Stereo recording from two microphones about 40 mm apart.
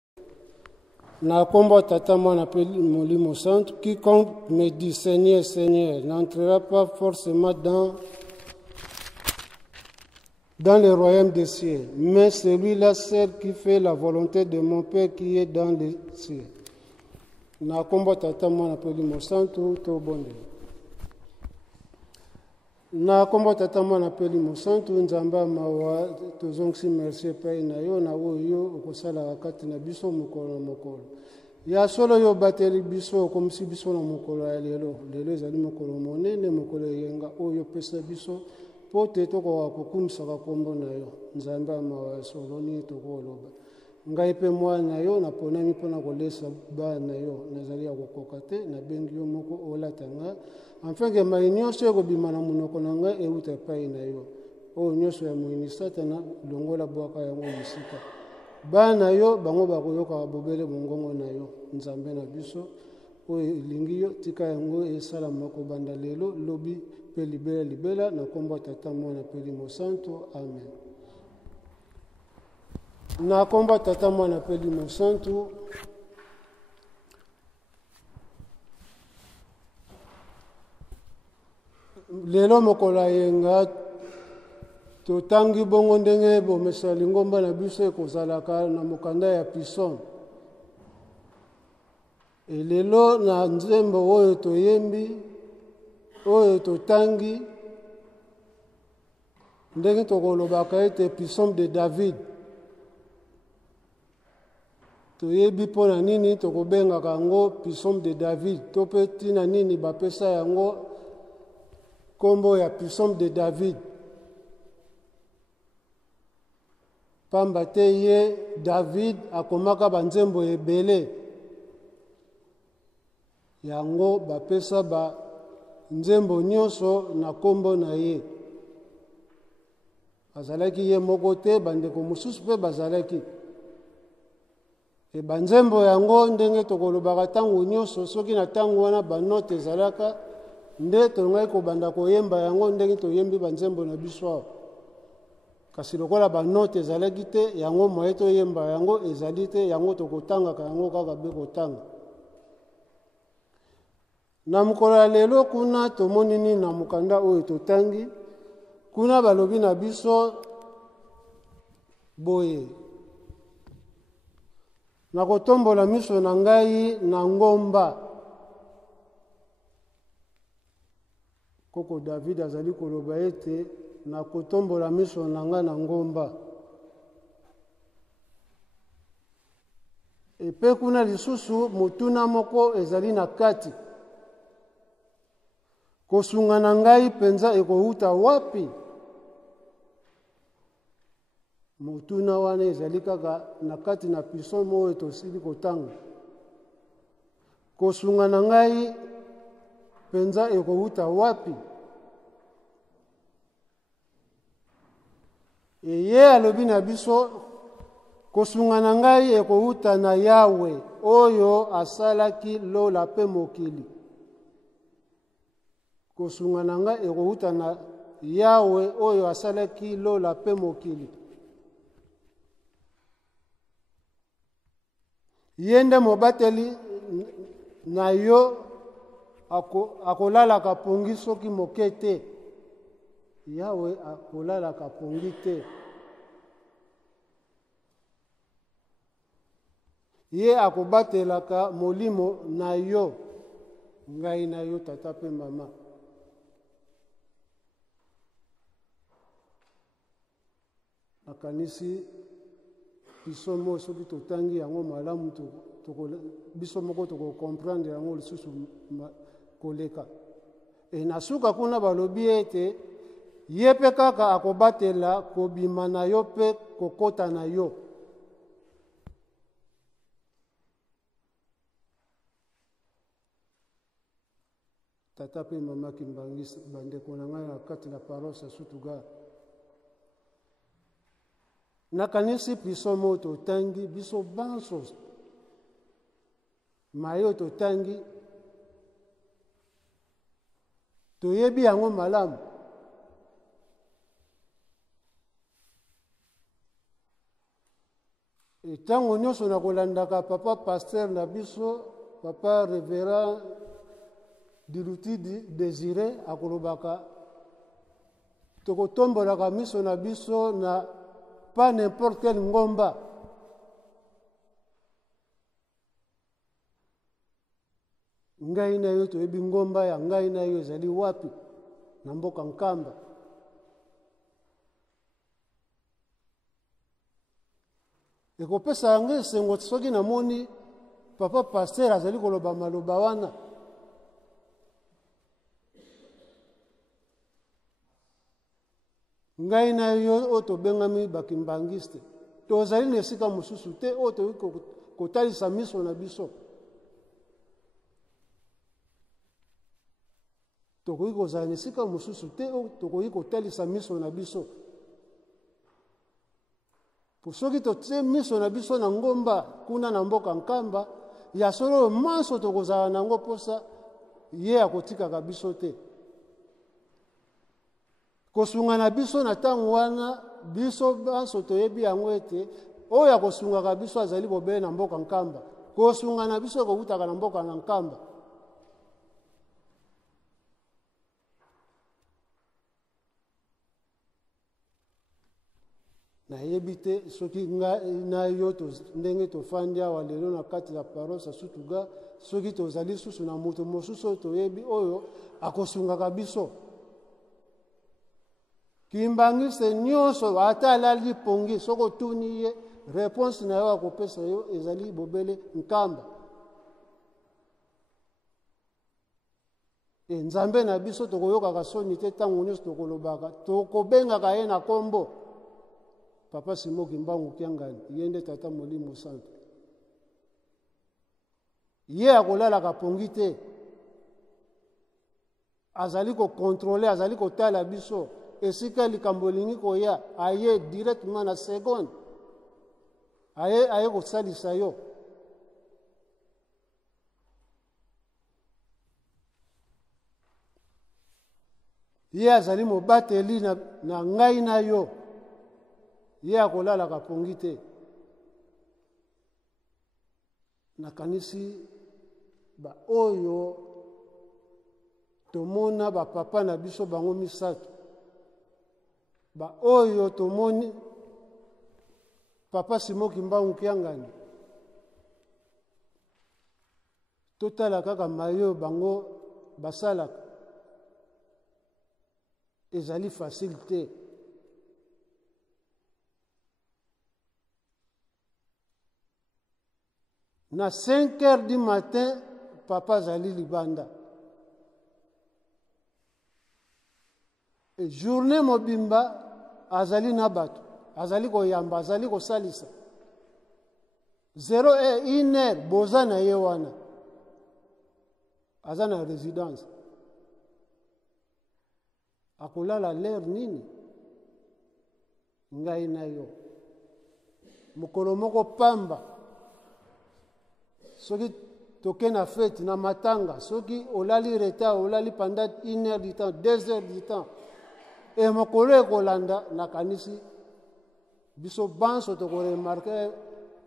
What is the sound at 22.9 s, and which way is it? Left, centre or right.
A man's voice, centre.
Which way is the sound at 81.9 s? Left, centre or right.
Centre.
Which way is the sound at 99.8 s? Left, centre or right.
Centre.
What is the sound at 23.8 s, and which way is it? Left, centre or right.
Speech, centre.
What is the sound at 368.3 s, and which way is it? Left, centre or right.
A man's voice, centre.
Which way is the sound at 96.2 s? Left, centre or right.
Centre.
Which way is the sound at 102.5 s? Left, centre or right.
Centre.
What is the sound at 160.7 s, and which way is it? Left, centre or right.
Singing bowl, centre.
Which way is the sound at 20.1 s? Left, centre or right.
Left.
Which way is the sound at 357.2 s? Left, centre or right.
Centre.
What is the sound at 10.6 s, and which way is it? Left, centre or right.
A man's voice, centre.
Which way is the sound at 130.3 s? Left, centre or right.
Centre.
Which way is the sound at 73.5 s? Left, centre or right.
Centre.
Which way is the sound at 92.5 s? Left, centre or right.
Centre.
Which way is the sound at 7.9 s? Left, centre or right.
Left.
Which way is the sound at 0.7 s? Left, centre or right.
Centre.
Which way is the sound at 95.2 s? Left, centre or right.
Centre.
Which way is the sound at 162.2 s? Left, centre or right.
Centre.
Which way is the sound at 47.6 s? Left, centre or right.
Centre.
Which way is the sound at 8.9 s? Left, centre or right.
Centre.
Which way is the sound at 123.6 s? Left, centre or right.
Centre.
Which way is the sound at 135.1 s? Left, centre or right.
Centre.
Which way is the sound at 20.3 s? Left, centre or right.
Centre.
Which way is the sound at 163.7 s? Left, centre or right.
Left.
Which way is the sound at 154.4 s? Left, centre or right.
Centre.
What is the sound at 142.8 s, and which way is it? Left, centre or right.
A man's voice, centre.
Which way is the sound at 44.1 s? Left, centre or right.
Centre.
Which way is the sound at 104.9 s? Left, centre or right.
Centre.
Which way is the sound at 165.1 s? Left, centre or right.
Centre.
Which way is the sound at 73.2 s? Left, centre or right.
Centre.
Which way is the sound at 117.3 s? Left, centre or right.
Centre.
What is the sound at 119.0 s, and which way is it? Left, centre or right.
A man's voice, centre.